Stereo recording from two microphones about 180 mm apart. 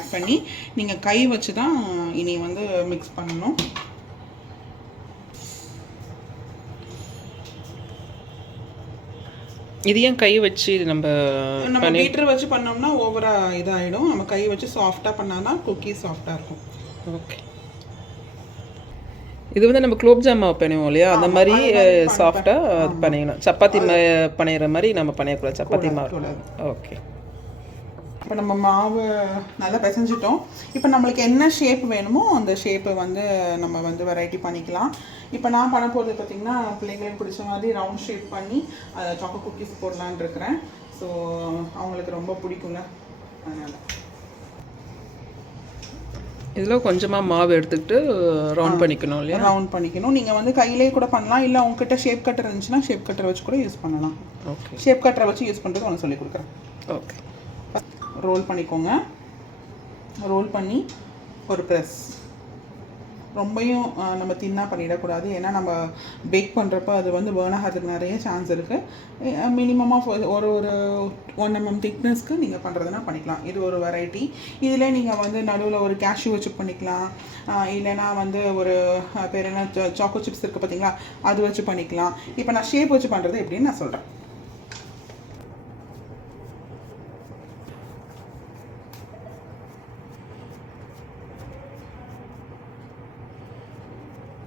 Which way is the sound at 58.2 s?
50° left (ahead or behind).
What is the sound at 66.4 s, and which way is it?
A woman's voice, 50° left (ahead or behind).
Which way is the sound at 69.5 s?
40° left (ahead or behind).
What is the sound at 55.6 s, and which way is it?
A woman's voice, 45° left (ahead or behind).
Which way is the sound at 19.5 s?
Centre (ahead or behind).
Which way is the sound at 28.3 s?
45° left (ahead or behind).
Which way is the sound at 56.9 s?
5° left (ahead or behind).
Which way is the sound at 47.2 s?
Centre (ahead or behind).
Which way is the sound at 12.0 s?
65° left (ahead or behind).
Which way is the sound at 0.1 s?
55° left (ahead or behind).